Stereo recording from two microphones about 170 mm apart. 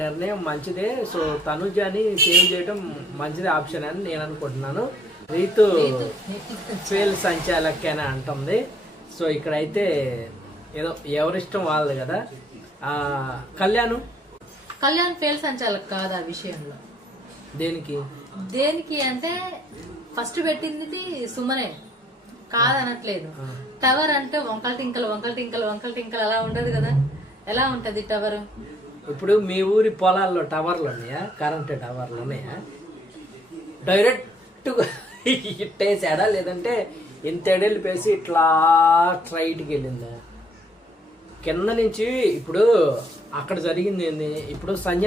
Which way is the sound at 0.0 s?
10° left (ahead or behind).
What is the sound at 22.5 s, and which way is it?
A woman's voice, 20° right (ahead or behind).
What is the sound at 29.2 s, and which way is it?
Speech, 5° left (ahead or behind).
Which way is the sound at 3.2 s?
5° left (ahead or behind).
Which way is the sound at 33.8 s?
10° left (ahead or behind).